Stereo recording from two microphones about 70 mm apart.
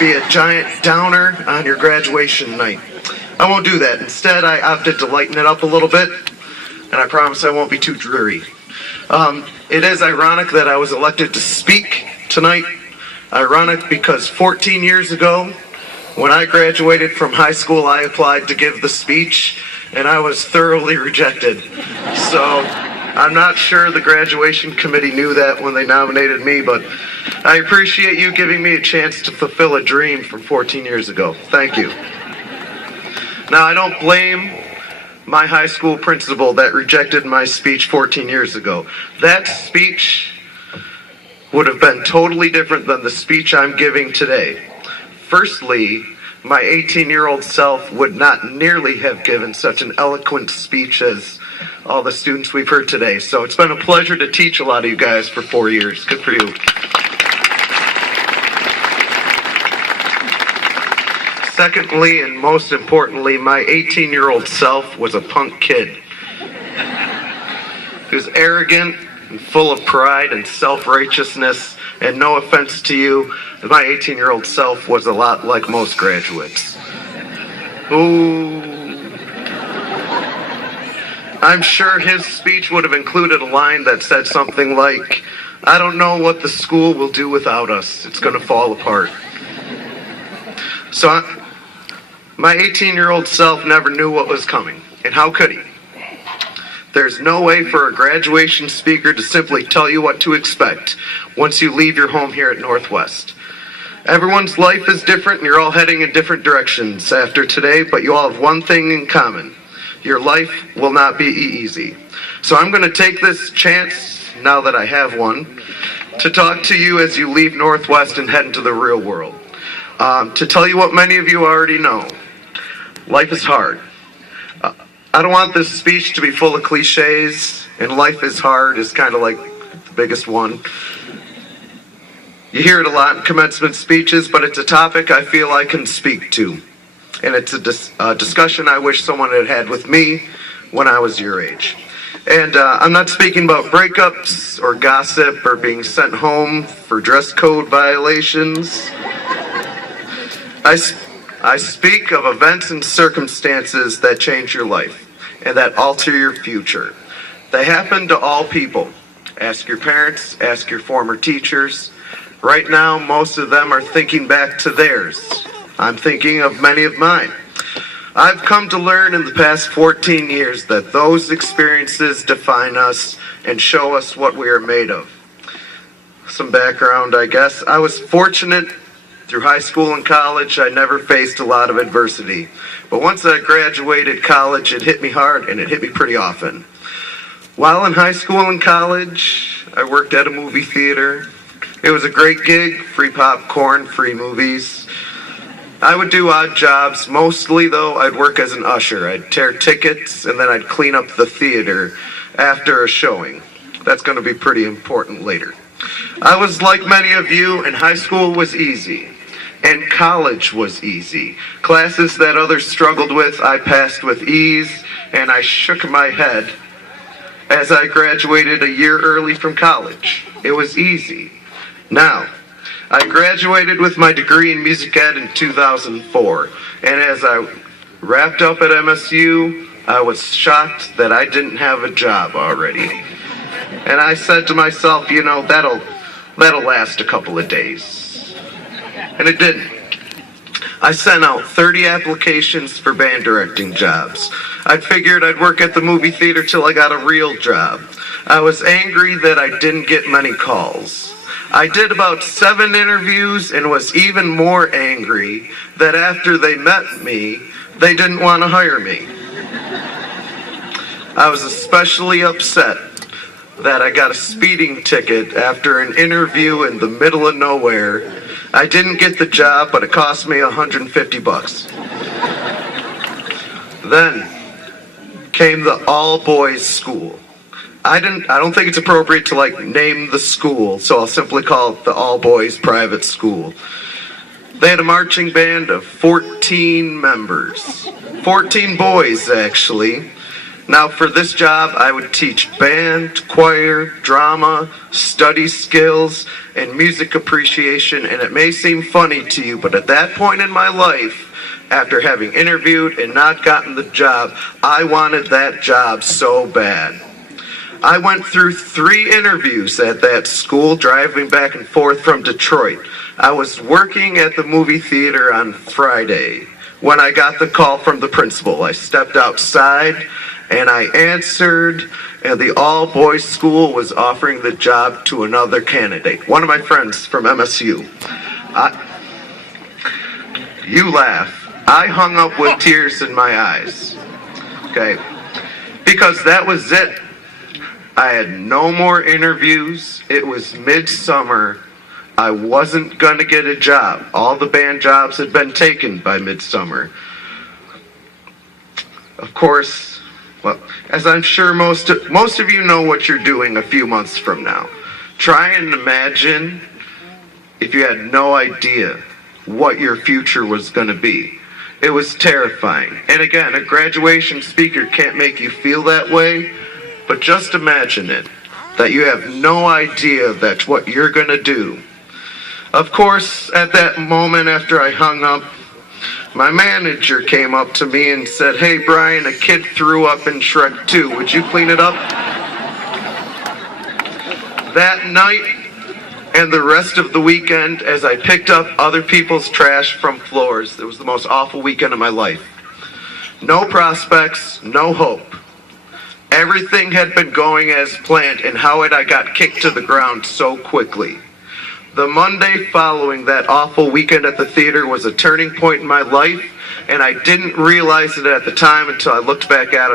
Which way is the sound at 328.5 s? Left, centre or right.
Right.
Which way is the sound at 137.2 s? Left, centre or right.
Left.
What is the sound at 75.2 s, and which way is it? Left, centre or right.
A man's voice, right.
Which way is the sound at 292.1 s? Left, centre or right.
Left.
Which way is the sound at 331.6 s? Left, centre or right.
Right.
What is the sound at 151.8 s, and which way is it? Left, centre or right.
A man's voice, left.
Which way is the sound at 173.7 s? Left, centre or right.
Left.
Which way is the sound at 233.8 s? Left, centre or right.
Centre.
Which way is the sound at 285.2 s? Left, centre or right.
Left.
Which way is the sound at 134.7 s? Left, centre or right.
Centre.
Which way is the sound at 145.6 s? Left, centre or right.
Left.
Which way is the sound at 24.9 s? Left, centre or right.
Right.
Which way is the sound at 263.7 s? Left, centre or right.
Centre.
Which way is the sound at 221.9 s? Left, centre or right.
Right.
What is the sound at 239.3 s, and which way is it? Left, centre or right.
A man's voice, right.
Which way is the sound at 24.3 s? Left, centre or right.
Centre.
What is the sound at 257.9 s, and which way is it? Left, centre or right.
A man's voice, right.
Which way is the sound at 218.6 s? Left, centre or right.
Centre.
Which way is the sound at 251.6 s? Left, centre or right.
Right.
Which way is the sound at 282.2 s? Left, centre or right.
Left.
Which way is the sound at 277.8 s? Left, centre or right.
Left.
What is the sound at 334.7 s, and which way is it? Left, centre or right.
A man's voice, right.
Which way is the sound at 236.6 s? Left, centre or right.
Centre.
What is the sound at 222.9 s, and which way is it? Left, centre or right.
A man's voice, centre.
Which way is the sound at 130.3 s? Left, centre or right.
Left.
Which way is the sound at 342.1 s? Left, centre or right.
Right.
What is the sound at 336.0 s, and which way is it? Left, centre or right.
A man's voice, right.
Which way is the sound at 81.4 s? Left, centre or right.
Right.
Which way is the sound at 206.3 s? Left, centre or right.
Left.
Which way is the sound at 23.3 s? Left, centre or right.
Right.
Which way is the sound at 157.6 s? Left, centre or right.
Left.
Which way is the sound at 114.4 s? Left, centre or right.
Centre.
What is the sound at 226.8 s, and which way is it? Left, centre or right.
A man's voice, right.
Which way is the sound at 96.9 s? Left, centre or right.
Right.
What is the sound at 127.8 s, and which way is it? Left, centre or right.
A man's voice, right.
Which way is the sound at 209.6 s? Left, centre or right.
Right.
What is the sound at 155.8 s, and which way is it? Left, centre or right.
Speech, right.